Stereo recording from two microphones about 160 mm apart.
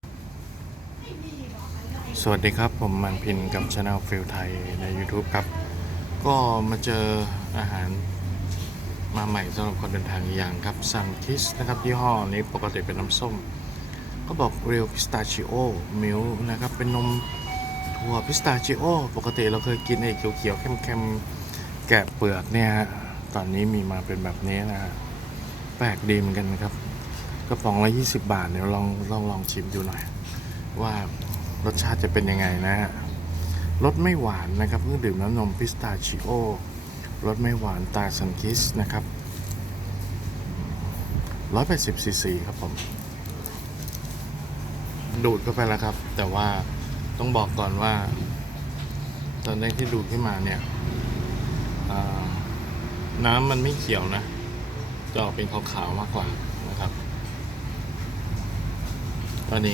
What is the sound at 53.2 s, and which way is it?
Speech, 30° right (ahead or behind).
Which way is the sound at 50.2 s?
25° right (ahead or behind).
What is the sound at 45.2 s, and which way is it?
Speech, 20° right (ahead or behind).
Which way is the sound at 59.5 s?
30° right (ahead or behind).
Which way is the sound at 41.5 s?
20° right (ahead or behind).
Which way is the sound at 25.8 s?
10° right (ahead or behind).